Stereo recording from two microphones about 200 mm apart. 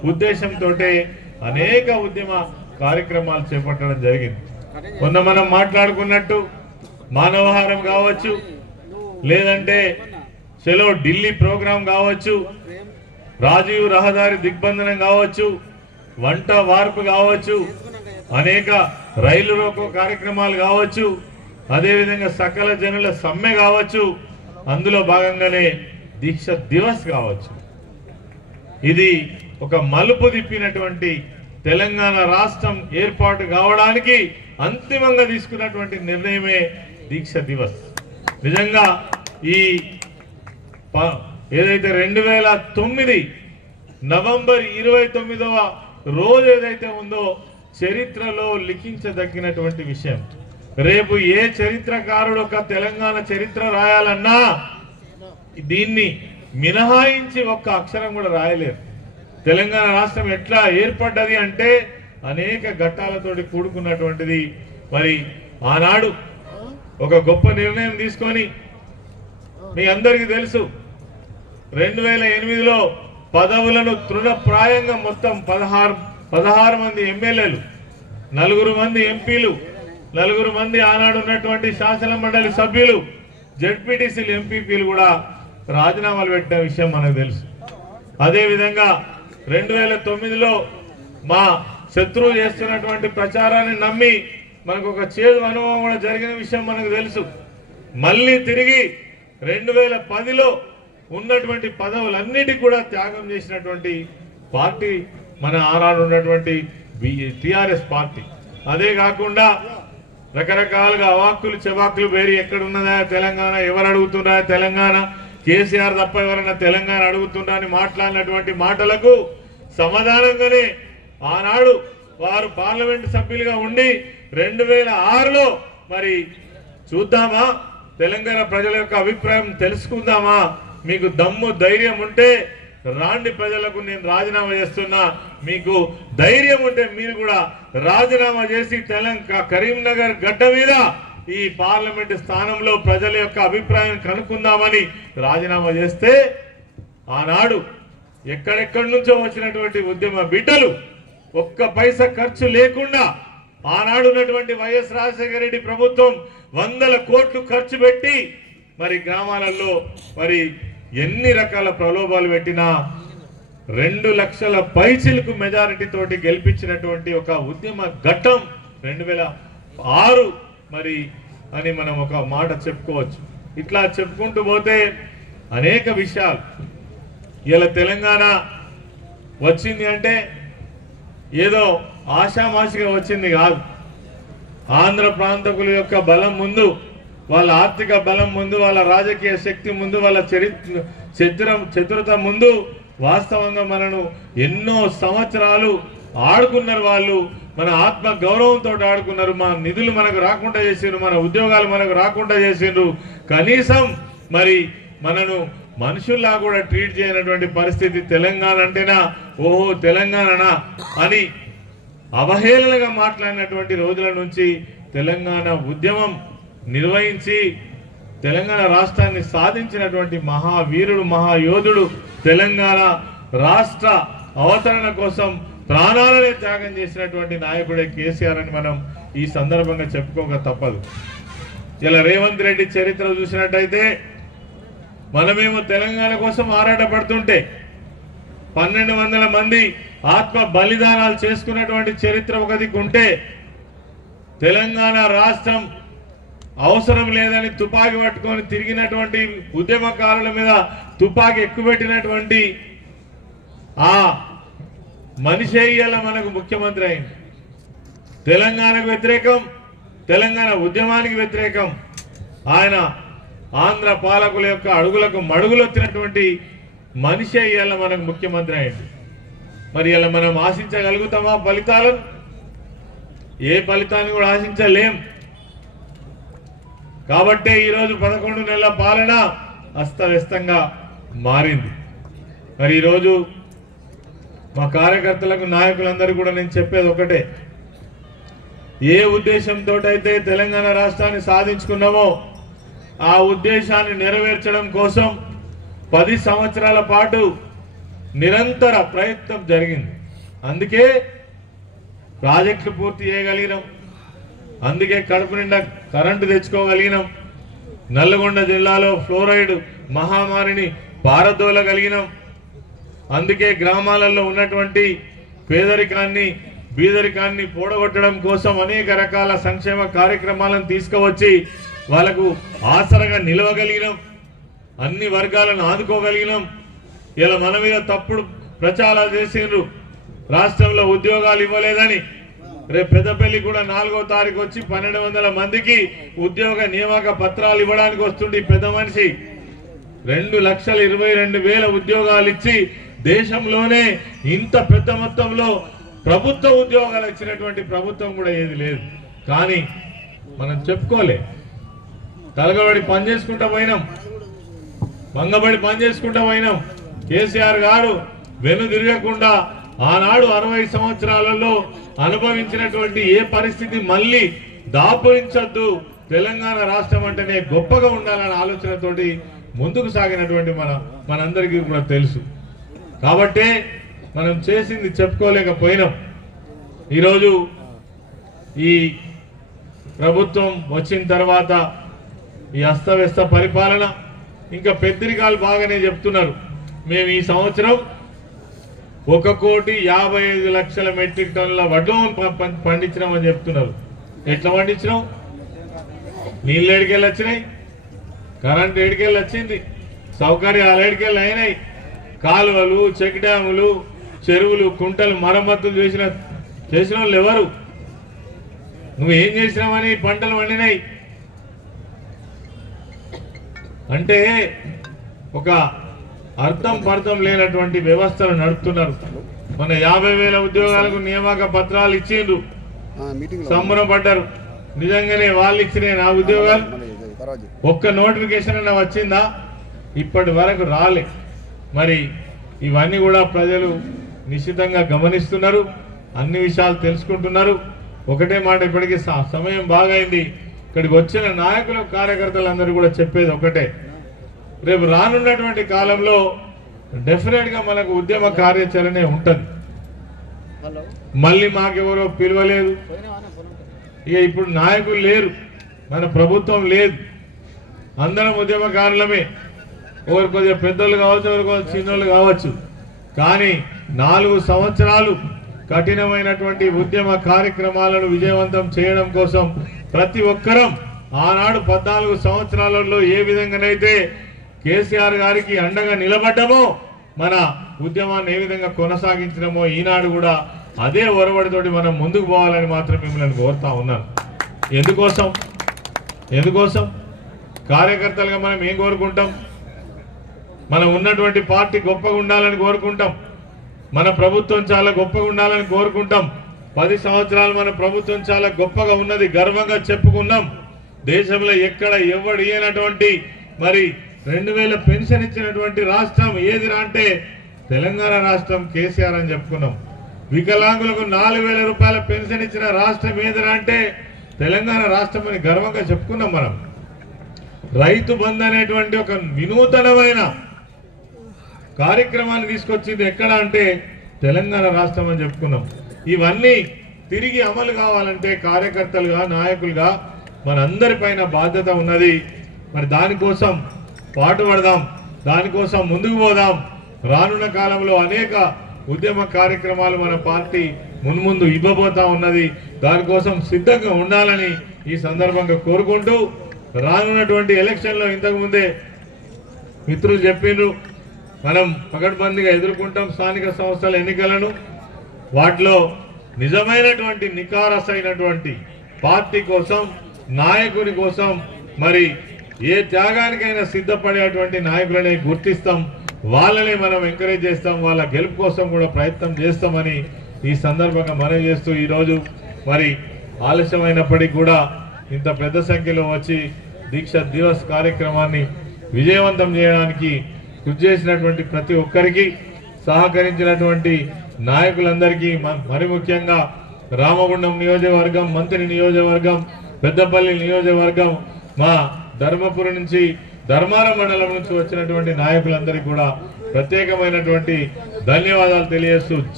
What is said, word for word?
ఉద్దేశంతో అనేక ఉద్యమ కార్యక్రమాలు చేపట్టడం జరిగింది. మొన్న మనం మాట్లాడుకున్నట్టు మానవహారం కావచ్చు, లేదంటే చలో ఢిల్లీ ప్రోగ్రాం కావచ్చు, రాజీవ్ రహదారి దిగ్బంధనం కావచ్చు, వంట వార్పు కావచ్చు, అనేక రైలు రోకో కార్యక్రమాలు కావచ్చు, అదేవిధంగా సకల జనుల సమ్మె కావచ్చు, అందులో భాగంగానే దీక్ష దివస్ కావచ్చు. ఇది ఒక మలుపు తిప్పినటువంటి తెలంగాణ రాష్ట్రం ఏర్పాటు కావడానికి అంతిమంగా తీసుకున్నటువంటి నిర్ణయమే దీక్ష దివస్. నిజంగా ఈ ఏదైతే రెండు వేల తొమ్మిది నవంబర్ ఇరవై తొమ్మిదవ రోజు ఏదైతే ఉందో చరిత్రలో లిఖించదగినటువంటి విషయం. రేపు ఏ చరిత్రకారుడు ఒక తెలంగాణ చరిత్ర రాయాలన్నా దీన్ని మినహాయించి ఒక్క అక్షరం కూడా రాయలేరు. తెలంగాణ రాష్ట్రం ఎట్లా ఏర్పడ్డది అంటే అనేక ఘట్టాలతోటి కూడుకున్నటువంటిది. మరి ఆనాడు ఒక గొప్ప నిర్ణయం తీసుకొని, మీ అందరికీ తెలుసు, రెండు వేల ఎనిమిదిలో పదవులను తృణప్రాయంగా మొత్తం పదహారు పదహారు మంది ఎమ్మెల్యేలు, నలుగురు మంది ఎంపీలు, నలుగురు మంది ఆనాడు ఉన్నటువంటి శాసన మండలి సభ్యులు, జెడ్పీటీసీలు, ఎంపీపీలు కూడా రాజీనామాలు పెట్టిన విషయం మనకు తెలుసు. అదేవిధంగా రెండు వేల తొమ్మిదిలో మా శత్రువు చేస్తున్నటువంటి ప్రచారాన్ని నమ్మి మనకు ఒక చేదు అనుభవం కూడా జరిగిన విషయం మనకు తెలుసు. మళ్ళీ తిరిగి రెండు వేల పదిలో ఉన్నటువంటి పదవులన్నిటికీ కూడా త్యాగం చేసినటువంటి పార్టీ మన ఆనాడు ఉన్నటువంటి టిఆర్ఎస్ పార్టీ. అదే కాకుండా రకరకాలుగా అవాక్కులు చెవాక్కులు పేరు ఎక్కడున్నదా తెలంగాణ, ఎవరు అడుగుతున్నా తెలంగాణ, కేసీఆర్ తప్ప ఎవరైనా తెలంగాణ అడుగుతున్నా అని మాట్లాడినటువంటి మాటలకు సమాధానంగానే ఆనాడు వారు పార్లమెంట్ సభ్యులుగా ఉండి రెండు వేల ఆరులో మరి చూద్దామా, తెలంగాణ ప్రజల యొక్క అభిప్రాయం తెలుసుకుందామా, మీకు దమ్ము ధైర్యం ఉంటే రాండి, ప్రజలకు నేను రాజీనామా చేస్తున్నా, మీకు ధైర్యం ఉంటే మీరు కూడా రాజీనామా చేసి తెలంగాణ కరీంనగర్ గడ్డ మీద ఈ పార్లమెంట్ స్థానంలో ప్రజల యొక్క అభిప్రాయం కనుక్కుందామని రాజీనామా చేస్తే ఆనాడు ఎక్కడెక్కడి నుంచో వచ్చినటువంటి ఉద్యమ బిడ్డలు ఒక్క పైసా ఖర్చు లేకుండా ఆనాడు ఉన్నటువంటి వైఎస్ రాజశేఖర రెడ్డి ప్రభుత్వం వందల కోట్లు ఖర్చు పెట్టి మరి గ్రామాలలో మరి ఎన్ని రకాల ప్రలోభాలు పెట్టినా రెండు లక్షల పైచిలకు మెజారిటీ తోటి గెలిపించినటువంటి ఒక ఉద్యమ ఘట్టం రెండు వేల ఆరు మరి అని మనం ఒక మాట చెప్పుకోవచ్చు. ఇట్లా చెప్పుకుంటూ పోతే అనేక విషయాలు. ఇలా తెలంగాణ వచ్చింది అంటే ఏదో ఆషామాషిగా వచ్చింది కాదు. ఆంధ్ర ప్రాంతకుల యొక్క బలం ముందు, వాళ్ళ ఆర్థిక బలం ముందు, వాళ్ళ రాజకీయ శక్తి ముందు, వాళ్ళ చరిత్ర చతుర చతురత ముందు వాస్తవంగా మనను ఎన్నో సంవత్సరాలు ఆడుకున్నారు. వాళ్ళు మన ఆత్మ గౌరవంతో ఆడుకున్నారు. మన నిధులు మనకు రాకుండా చేసిండ్రు, మన ఉద్యోగాలు మనకు రాకుండా చేసిండ్రు. కనీసం మరి మనను మనుషుల్లా కూడా ట్రీట్ చేయనటువంటి పరిస్థితి. తెలంగాణ అంటేనా ఓహో తెలంగాణనా అని అవహేళనగా మాట్లాడినటువంటి రోజుల నుంచి తెలంగాణ ఉద్యమం నిర్వహించి తెలంగాణ రాష్ట్రాన్ని సాధించినటువంటి మహావీరుడు, మహాయోధుడు, తెలంగాణ రాష్ట్ర అవతరణ కోసం ప్రాణాలనే త్యాగం చేసినటువంటి నాయకుడే కేసీఆర్ అని మనం ఈ సందర్భంగా చెప్పుకోక తప్పదు. ఇలా రేవంత్ రెడ్డి చరిత్ర చూసినట్టయితే మనమేమో తెలంగాణ కోసం ఆరాట పడుతుంటే పన్నెండు వందల మంది ఆత్మ బలిదానాలు చేసుకున్నటువంటి చరిత్ర ఒక దిక్కుంటే తెలంగాణ రాష్ట్రం అవసరం లేదని తుపాకీ పట్టుకొని తిరిగినటువంటి ఉద్యమకారుల మీద తుపాకీ ఎక్కుపెట్టినటువంటి ఆ మనిషి ఇయ్యాల మనకు ముఖ్యమంత్రి అయింది. తెలంగాణకు వ్యతిరేకం, తెలంగాణ ఉద్యమానికి వ్యతిరేకం ఆయన ఆంధ్ర పాలకుల యొక్క అడుగులకు మడుగులొత్తినటువంటి మనిషి ఇయ్యాల మనకు ముఖ్యమంత్రి అయింది. మరి ఇలా మనం ఆశించగలుగుతామా ఫలితాలను? ఏ ఫలితాన్ని కూడా ఆశించలేం. కాబట్టే ఈరోజు పదకొండు నెలల పాలన అస్తవ్యస్తంగా మారింది. మరి ఈరోజు మా కార్యకర్తలకు, నాయకులందరూ కూడా నేను చెప్పేది ఒకటే, ఏ ఉద్దేశంతో అయితే తెలంగాణ రాష్ట్రాన్ని సాధించుకున్నామో ఆ ఉద్దేశాన్ని నెరవేర్చడం కోసం పది సంవత్సరాల పాటు నిరంతర ప్రయత్నం జరిగింది. అందుకే ప్రాజెక్టులు పూర్తి చేయగలిగినాం, అందుకే కడుపు నిండా కరెంటు తెచ్చుకోగలిగినాం, నల్గొండ జిల్లాలో ఫ్లోరైడ్ మహమ్మారిని పారదోలగలిగినాం, అందుకే గ్రామాలలో ఉన్నటువంటి పేదరికాన్ని బీదరికాన్ని పోడగొట్టడం కోసం అనేక రకాల సంక్షేమ కార్యక్రమాలను తీసుకువచ్చి వాళ్ళకు ఆసరగా నిలవగలిగినాం, అన్ని వర్గాలను ఆదుకోగలిగినాం. ఇలా మన మీద తప్పుడు ప్రచారాలు చేసిండ్రు, రాష్ట్రంలో ఉద్యోగాలు ఇవ్వలేదని. రేపు పెద్దపల్లి కూడా నాలుగో తారీఖు వచ్చి పన్నెండు వందల మందికి ఉద్యోగ నియామక పత్రాలు ఇవ్వడానికి వస్తుంది పెద్ద మనిషి. రెండు లక్షల ఇరవై రెండు వేల ఉద్యోగాలు ఇచ్చి దేశంలోనే ఇంత పెద్ద మొత్తంలో ప్రభుత్వ ఉద్యోగాలు ఇచ్చినటువంటి ప్రభుత్వం కూడా ఏది లేదు. కానీ మనం చెప్పుకోలే, తలగబడి పని చేసుకుంటా పోయినాం, భంగబడి పని చేసుకుంటా పోయినాం. కేసీఆర్ గారు వెను తిరగకుండా ఆనాడు అరవై సంవత్సరాలలో అనుభవించినటువంటి ఏ పరిస్థితి మళ్ళీ దాపురించద్దు, తెలంగాణ రాష్ట్రం అంటేనే గొప్పగా ఉండాలనే ఆలోచనతోటి ముందుకు సాగినటువంటి మన మనందరికీ కూడా తెలుసు. కాబట్టే మనం చేసింది చెప్పుకోలేకపోయినాం. ఈరోజు ఈ ప్రభుత్వం వచ్చిన తర్వాత ఈ అస్తవ్యస్త పరిపాలన, ఇంకా పెద్దరికాలు బాగానే చెప్తున్నారు. మేము ఈ సంవత్సరం ఒక కోటి యాభై ఐదు లక్షల మెట్రిక్ టన్నుల వడ్లు పండించినామని చెప్తున్నారు. ఎట్లా పండించినాం? నీళ్ళు ఏడికెళ్ళి వచ్చినాయి, కరెంట్ ఏడికెళ్ళి వచ్చింది, సౌకర్యాలు ఏడికెళ్ళి అయినాయి, కాలువలు చెక్ డ్యాములు చెరువులు కుంటలు మరమ్మతులు చేసిన చేసిన వాళ్ళు ఎవరు? నువ్వేం చేసినావని పంటలు పండినాయి అంటే ఒక అర్థం పర్థం లేనటువంటి వ్యవస్థను నడుపుతున్నారు. మన యాభై వేల ఉద్యోగాలకు నియామక పత్రాలు ఇచ్చిండ్రు, సంబరపడ్డారు. నిజంగానే వాళ్ళు ఇచ్చినాయి నా ఉద్యోగాలు? ఒక్క నోటిఫికేషన్ అన్న వచ్చిందా? ఇప్పటి వరకు రాలే. మరి ఇవన్నీ కూడా ప్రజలు నిశ్చితంగా గమనిస్తున్నారు, అన్ని విషయాలు తెలుసుకుంటున్నారు. ఒకటే మాట, ఇప్పటికీ సమయం బాగా అయింది. ఇక్కడికి వచ్చిన నాయకులు కార్యకర్తలందరూ కూడా చెప్పేది ఒకటే, రేపు రానున్నటువంటి కాలంలో డెఫినెట్గా మనకు ఉద్యమ కార్యాచరణే ఉంటుంది. మళ్ళీ మాకెవరో పిలవలేదు, ఇక ఇప్పుడు నాయకులు లేరు, మన ప్రభుత్వం లేదు, అందరం ఉద్యమకారులమే. ఒకరు కొద్దిగా పెద్దోళ్ళు కావచ్చు, ఒకరు కొద్దిగా చిన్నోళ్ళు కావచ్చు. కానీ నాలుగు సంవత్సరాలు కఠినమైనటువంటి ఉద్యమ కార్యక్రమాలను విజయవంతం చేయడం కోసం ప్రతి ఒక్కరం ఆనాడు పద్నాలుగు సంవత్సరాలలో ఏ విధంగానైతే కేసీఆర్ గారికి అండగా నిలబడ్డామో, మన ఉద్యమాన్ని ఏ విధంగా కొనసాగించినామో, ఈనాడు కూడా అదే ఒరవడితోటి మనం ముందుకు పోవాలని మాత్రం మిమ్మల్ని కోరుతా ఉన్నాను. ఎందుకోసం ఎందుకోసం కార్యకర్తలుగా మనం ఏం కోరుకుంటాం? మనం ఉన్నటువంటి పార్టీ గొప్పగా ఉండాలని కోరుకుంటాం, మన ప్రభుత్వం చాలా గొప్పగా ఉండాలని కోరుకుంటాం. పది సంవత్సరాలు మన ప్రభుత్వం చాలా గొప్పగా ఉన్నది, గర్వంగా చెప్పుకున్నాం. దేశంలో ఎక్కడ ఎవడు ఇయ్యనటువంటి మరి రెండు వేల పెన్షన్ ఇచ్చినటువంటి రాష్ట్రం ఏదిరా అంటే తెలంగాణ రాష్ట్రం, కేసీఆర్ అని చెప్పుకున్నాం. వికలాంగులకు నాలుగు వేల రూపాయల పెన్షన్ ఇచ్చిన రాష్ట్రం ఏదిరా అంటే తెలంగాణ రాష్ట్రం అని గర్వంగా చెప్పుకున్నాం మనం. రైతు బంధు అనేటువంటి ఒక వినూతనమైన కార్యక్రమాన్ని తీసుకొచ్చింది ఎక్కడ అంటే తెలంగాణ రాష్ట్రం అని చెప్పుకున్నాం. ఇవన్నీ తిరిగి అమలు కావాలంటే కార్యకర్తలుగా నాయకులుగా మనందరిపైన బాధ్యత ఉన్నది. మరి దానికోసం పాటుపడదాం, దానికోసం ముందుకు పోదాం. రానున్న కాలంలో అనేక ఉద్యమ కార్యక్రమాలు మన పార్టీ మున్ముందు ఇవ్వబోతా ఉన్నది. దానికోసం సిద్ధంగా ఉండాలని ఈ సందర్భంగా కోరుకుంటూ, రానున్నటువంటి ఎలక్షన్లో ఇంతకుముందే మిత్రులు చెప్పిండ్రు, మనం పకడ్బందీగా ఎదుర్కొంటాం స్థానిక సంస్థల ఎన్నికలను. వాటిలో నిజమైనటువంటి నికారసైనటువంటి పార్టీ కోసం, నాయకుని కోసం మరి ఏ త్యాగానికైనా సిద్ధపడేటువంటి నాయకులనే గుర్తిస్తాం, వాళ్ళనే మనం ఎంకరేజ్ చేస్తాం, వాళ్ళ గెలుపు కోసం కూడా ప్రయత్నం చేస్తామని ఈ సందర్భంగా మనవి చేస్తూ, ఈరోజు మరి ఆలస్యమైనప్పటికీ కూడా ఇంత పెద్ద సంఖ్యలో వచ్చి దీక్ష దివస్ కార్యక్రమాన్ని విజయవంతం చేయడానికి కృషి చేసినటువంటి ప్రతి ఒక్కరికి, సహకరించినటువంటి నాయకులందరికీ, మరి ముఖ్యంగా రామగుండం నియోజకవర్గం, మంత్రి నియోజకవర్గం, పెద్దపల్లి నియోజకవర్గం, మా ధర్మపురి నుంచి ధర్మారం మండలం నుంచి వచ్చినటువంటి నాయకులందరికీ కూడా ప్రత్యేకమైనటువంటి ధన్యవాదాలు తెలియజేస్తూ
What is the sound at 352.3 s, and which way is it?
A man's voice, 60° left (ahead or behind).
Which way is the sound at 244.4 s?
60° left (ahead or behind).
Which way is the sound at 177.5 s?
55° left (ahead or behind).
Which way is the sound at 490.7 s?
55° left (ahead or behind).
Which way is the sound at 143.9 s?
55° left (ahead or behind).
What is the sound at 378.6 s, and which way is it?
A man's voice, 60° left (ahead or behind).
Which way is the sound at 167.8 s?
55° left (ahead or behind).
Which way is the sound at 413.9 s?
60° left (ahead or behind).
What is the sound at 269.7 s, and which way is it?
A man's voice, 60° left (ahead or behind).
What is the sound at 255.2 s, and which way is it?
Speech, 60° left (ahead or behind).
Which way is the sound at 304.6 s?
60° left (ahead or behind).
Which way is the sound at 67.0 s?
55° left (ahead or behind).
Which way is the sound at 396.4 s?
60° left (ahead or behind).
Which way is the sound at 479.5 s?
55° left (ahead or behind).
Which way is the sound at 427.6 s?
60° left (ahead or behind).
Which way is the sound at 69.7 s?
55° left (ahead or behind).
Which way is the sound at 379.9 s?
60° left (ahead or behind).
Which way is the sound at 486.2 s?
55° left (ahead or behind).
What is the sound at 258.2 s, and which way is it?
Speech, 60° left (ahead or behind).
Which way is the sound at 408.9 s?
60° left (ahead or behind).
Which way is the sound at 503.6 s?
55° left (ahead or behind).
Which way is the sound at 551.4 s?
55° left (ahead or behind).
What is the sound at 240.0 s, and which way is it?
Speech, 60° left (ahead or behind).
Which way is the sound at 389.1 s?
60° left (ahead or behind).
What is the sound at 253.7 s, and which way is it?
Speech, 60° left (ahead or behind).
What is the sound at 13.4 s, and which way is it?
A man's voice, 55° left (ahead or behind).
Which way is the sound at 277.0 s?
60° left (ahead or behind).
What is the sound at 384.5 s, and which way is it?
A man's voice, 60° left (ahead or behind).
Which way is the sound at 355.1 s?
60° left (ahead or behind).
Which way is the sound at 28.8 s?
55° left (ahead or behind).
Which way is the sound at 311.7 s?
60° left (ahead or behind).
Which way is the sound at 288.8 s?
60° left (ahead or behind).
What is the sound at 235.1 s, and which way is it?
A man's voice, 60° left (ahead or behind).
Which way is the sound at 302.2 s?
60° left (ahead or behind).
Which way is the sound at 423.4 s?
60° left (ahead or behind).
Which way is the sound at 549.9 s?
60° left (ahead or behind).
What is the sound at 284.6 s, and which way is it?
A man's voice, 60° left (ahead or behind).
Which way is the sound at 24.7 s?
55° left (ahead or behind).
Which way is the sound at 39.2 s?
55° left (ahead or behind).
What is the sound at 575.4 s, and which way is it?
A man's voice, 60° left (ahead or behind).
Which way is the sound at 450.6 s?
55° left (ahead or behind).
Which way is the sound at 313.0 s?
55° left (ahead or behind).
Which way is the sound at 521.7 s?
60° left (ahead or behind).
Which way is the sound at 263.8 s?
60° left (ahead or behind).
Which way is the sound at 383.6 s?
60° left (ahead or behind).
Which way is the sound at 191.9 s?
60° left (ahead or behind).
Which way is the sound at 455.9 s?
60° left (ahead or behind).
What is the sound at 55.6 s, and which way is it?
A man's voice, 50° left (ahead or behind).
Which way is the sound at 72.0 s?
55° left (ahead or behind).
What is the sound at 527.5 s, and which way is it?
A man's voice, 60° left (ahead or behind).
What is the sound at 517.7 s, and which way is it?
A man's voice, 55° left (ahead or behind).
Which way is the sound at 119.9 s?
55° left (ahead or behind).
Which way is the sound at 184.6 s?
60° left (ahead or behind).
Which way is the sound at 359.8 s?
60° left (ahead or behind).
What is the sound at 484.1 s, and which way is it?
Clapping, 25° right (ahead or behind).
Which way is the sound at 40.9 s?
55° left (ahead or behind).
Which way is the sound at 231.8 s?
60° left (ahead or behind).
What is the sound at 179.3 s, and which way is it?
A man's voice, 55° left (ahead or behind).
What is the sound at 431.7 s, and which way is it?
A man's voice, 60° left (ahead or behind).